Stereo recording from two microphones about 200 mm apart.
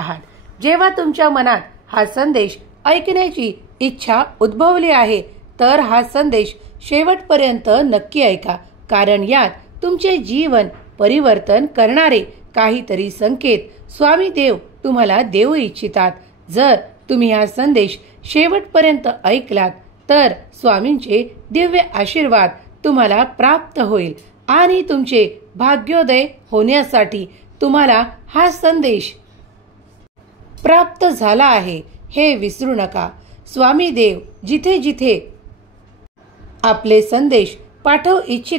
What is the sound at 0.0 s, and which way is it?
A woman's voice, 15° right (ahead or behind).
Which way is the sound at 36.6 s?
30° right (ahead or behind).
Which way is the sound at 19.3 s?
35° right (ahead or behind).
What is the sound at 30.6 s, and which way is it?
A woman's voice, 35° right (ahead or behind).